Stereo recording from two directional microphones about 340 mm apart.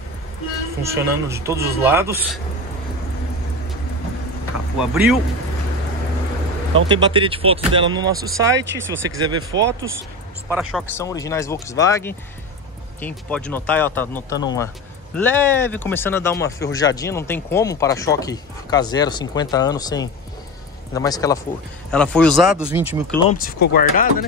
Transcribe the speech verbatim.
funcionando de todos os lados. Capô abriu. Então tem bateria de fotos dela no nosso site, se você quiser ver fotos. Os para-choques são originais Volkswagen. Quem pode notar, ela tá notando uma leve, começando a dar uma ferrujadinha. Não tem como um para-choque ficar zero, cinquenta anos sem... Ainda mais que ela foi, ela foi usada os vinte mil quilômetros e ficou guardada, né?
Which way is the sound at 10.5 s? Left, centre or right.
Centre.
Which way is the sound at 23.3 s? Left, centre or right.
Left.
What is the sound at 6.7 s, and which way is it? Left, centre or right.
Speech, centre.